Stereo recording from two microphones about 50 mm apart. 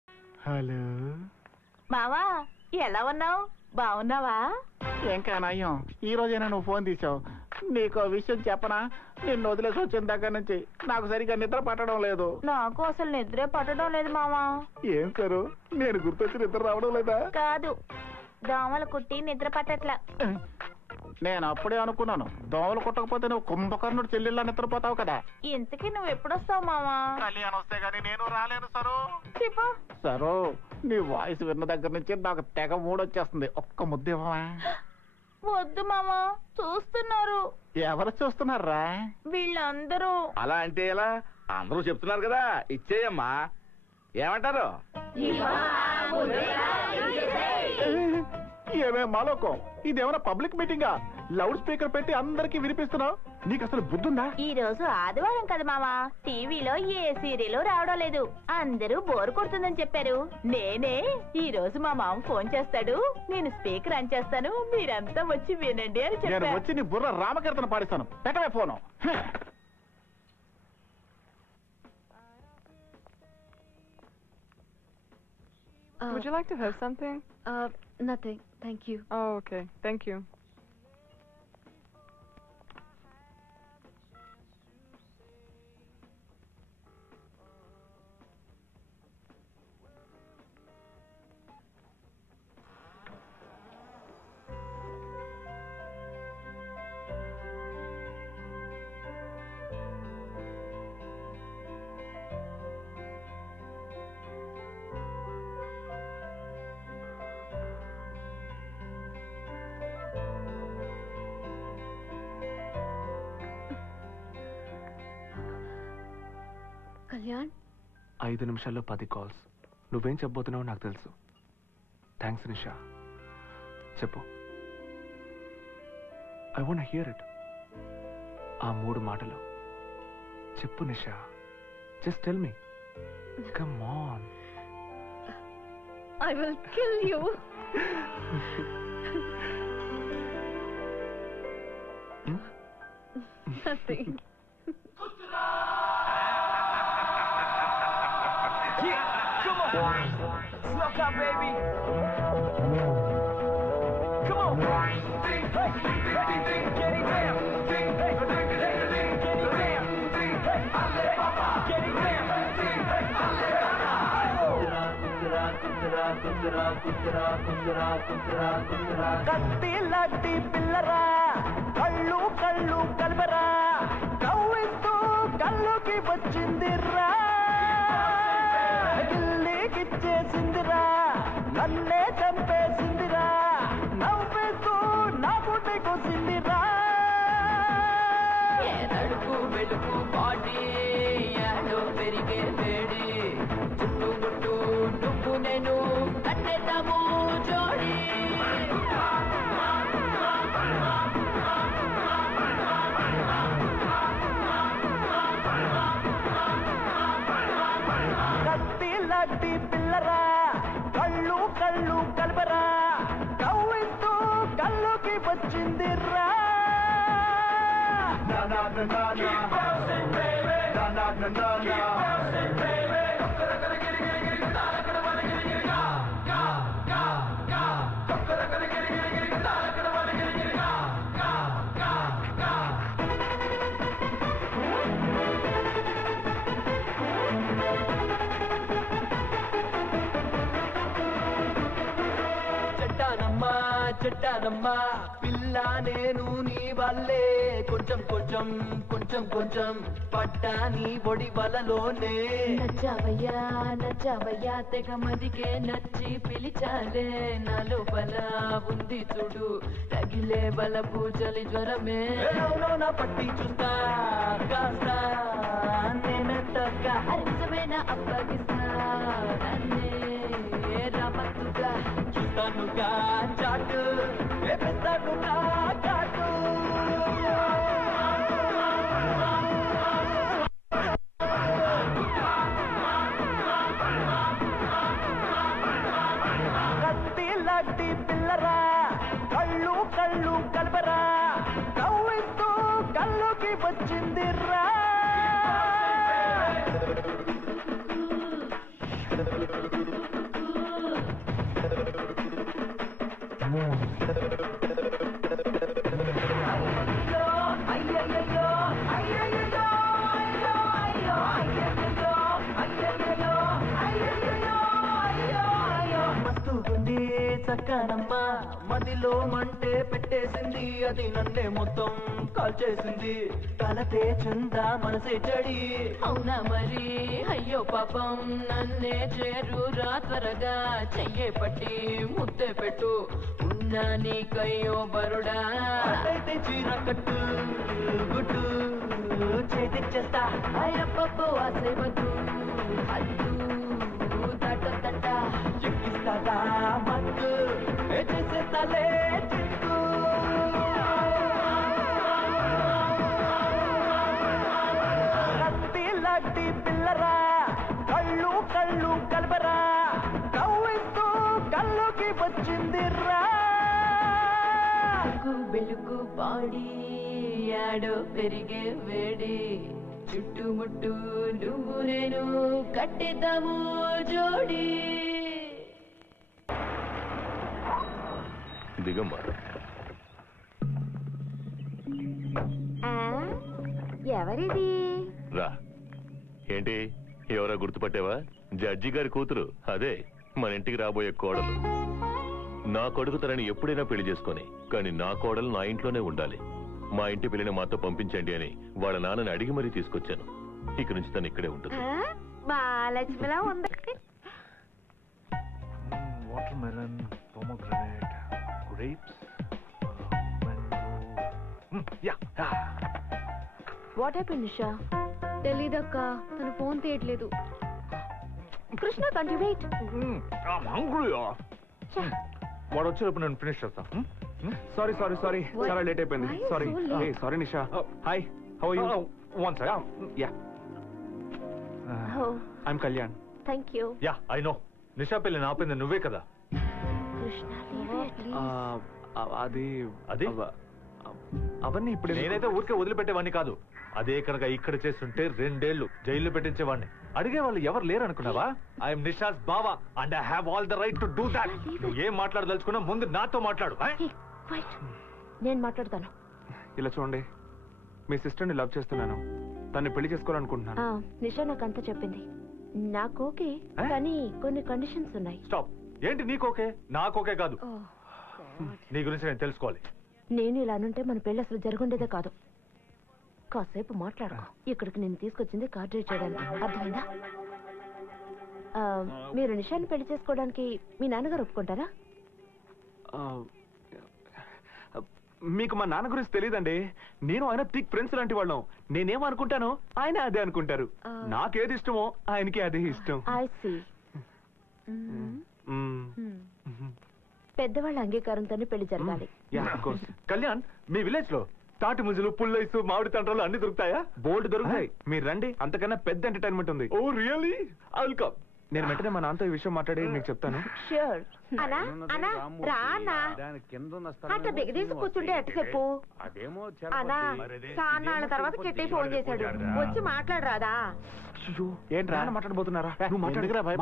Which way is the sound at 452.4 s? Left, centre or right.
Left.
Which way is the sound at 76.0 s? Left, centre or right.
Left.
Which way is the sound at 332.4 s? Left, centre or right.
Left.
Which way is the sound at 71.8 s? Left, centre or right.
Left.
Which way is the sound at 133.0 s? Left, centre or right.
Left.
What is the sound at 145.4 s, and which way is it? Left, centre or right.
Choir, left.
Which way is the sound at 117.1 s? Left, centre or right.
Left.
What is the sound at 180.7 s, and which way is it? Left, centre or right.
Music, left.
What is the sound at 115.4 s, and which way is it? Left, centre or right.
Music, left.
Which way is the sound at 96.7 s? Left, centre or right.
Left.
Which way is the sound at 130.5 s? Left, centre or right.
Left.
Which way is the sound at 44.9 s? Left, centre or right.
Left.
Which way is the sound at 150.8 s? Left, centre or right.
Left.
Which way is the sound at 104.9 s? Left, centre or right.
Left.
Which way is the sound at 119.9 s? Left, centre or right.
Left.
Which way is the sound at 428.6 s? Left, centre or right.
Left.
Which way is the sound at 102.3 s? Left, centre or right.
Left.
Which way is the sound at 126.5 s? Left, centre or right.
Left.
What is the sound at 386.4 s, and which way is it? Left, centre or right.
Speech, left.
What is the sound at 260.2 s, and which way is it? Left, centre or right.
Music, left.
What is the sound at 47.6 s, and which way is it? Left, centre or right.
Speech, left.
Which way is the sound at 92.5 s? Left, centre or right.
Left.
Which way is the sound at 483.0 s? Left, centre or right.
Left.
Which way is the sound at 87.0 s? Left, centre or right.
Left.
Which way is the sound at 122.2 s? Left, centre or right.
Left.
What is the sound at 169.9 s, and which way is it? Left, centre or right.
Music, left.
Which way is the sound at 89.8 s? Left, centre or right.
Left.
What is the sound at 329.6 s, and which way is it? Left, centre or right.
Music, left.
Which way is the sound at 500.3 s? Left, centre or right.
Left.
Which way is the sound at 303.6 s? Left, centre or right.
Left.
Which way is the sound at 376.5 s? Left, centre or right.
Left.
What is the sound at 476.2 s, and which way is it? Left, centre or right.
Music, left.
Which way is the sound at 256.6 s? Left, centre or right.
Left.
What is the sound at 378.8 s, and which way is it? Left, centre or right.
Music, left.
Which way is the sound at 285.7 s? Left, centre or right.
Left.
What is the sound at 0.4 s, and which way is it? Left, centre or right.
Speech, left.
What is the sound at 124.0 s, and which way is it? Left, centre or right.
Music, left.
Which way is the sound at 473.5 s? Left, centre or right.
Left.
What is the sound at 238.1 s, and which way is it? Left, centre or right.
Music, left.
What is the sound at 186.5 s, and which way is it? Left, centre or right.
Music, left.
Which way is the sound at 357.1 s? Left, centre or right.
Left.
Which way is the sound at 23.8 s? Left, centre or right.
Left.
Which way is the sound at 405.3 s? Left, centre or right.
Left.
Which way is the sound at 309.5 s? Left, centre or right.
Left.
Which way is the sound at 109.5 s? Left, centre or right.
Left.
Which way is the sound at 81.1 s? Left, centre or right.
Left.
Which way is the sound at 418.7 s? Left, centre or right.
Left.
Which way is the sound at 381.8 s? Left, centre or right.
Left.